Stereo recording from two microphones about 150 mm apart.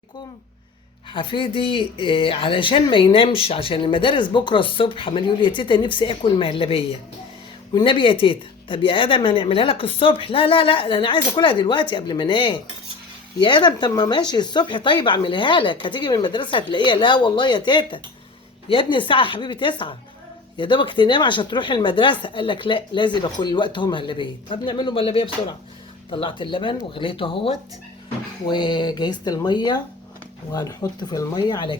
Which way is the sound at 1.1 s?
35° left (ahead or behind).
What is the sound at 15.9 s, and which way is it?
Speech, 30° left (ahead or behind).